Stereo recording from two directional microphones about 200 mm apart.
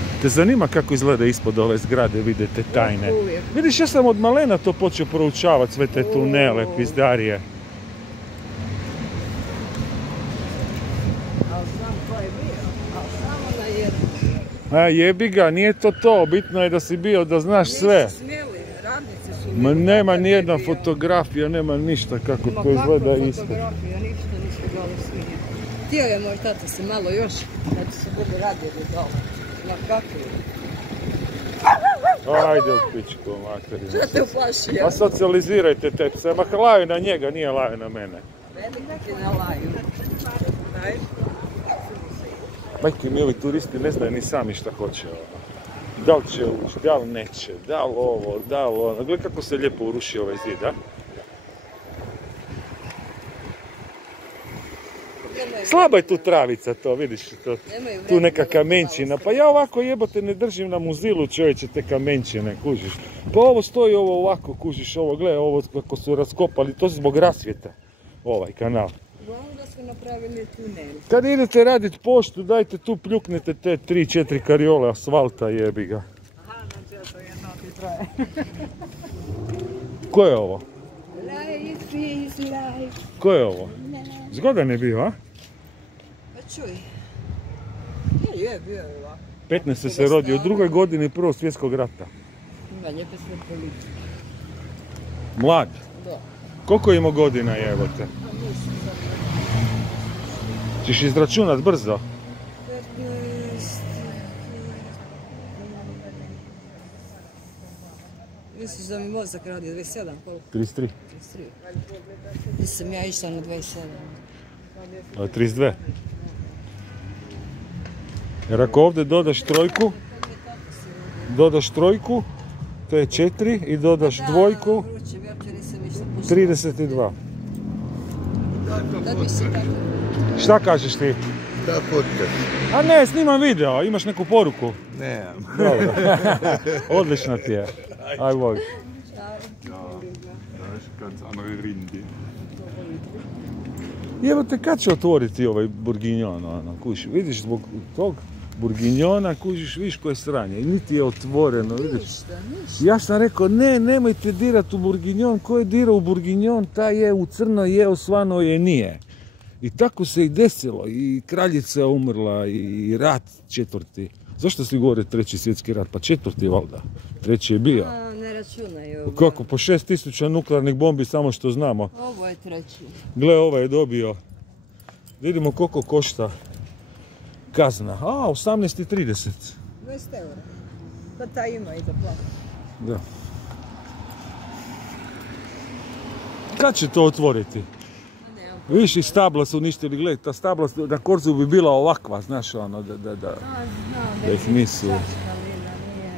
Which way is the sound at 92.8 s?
35° right (ahead or behind).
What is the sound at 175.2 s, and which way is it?
Speech, 35° left (ahead or behind).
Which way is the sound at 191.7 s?
30° left (ahead or behind).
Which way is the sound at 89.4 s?
Centre (ahead or behind).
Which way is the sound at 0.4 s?
5° right (ahead or behind).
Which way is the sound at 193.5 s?
55° right (ahead or behind).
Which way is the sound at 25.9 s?
45° right (ahead or behind).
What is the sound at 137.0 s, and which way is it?
Speech, 5° right (ahead or behind).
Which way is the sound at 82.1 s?
45° right (ahead or behind).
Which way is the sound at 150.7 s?
20° left (ahead or behind).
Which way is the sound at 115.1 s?
5° right (ahead or behind).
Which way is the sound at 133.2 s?
5° left (ahead or behind).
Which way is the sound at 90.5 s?
10° right (ahead or behind).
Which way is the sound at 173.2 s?
35° left (ahead or behind).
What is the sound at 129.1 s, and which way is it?
Speech, 50° right (ahead or behind).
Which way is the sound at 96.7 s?
Centre (ahead or behind).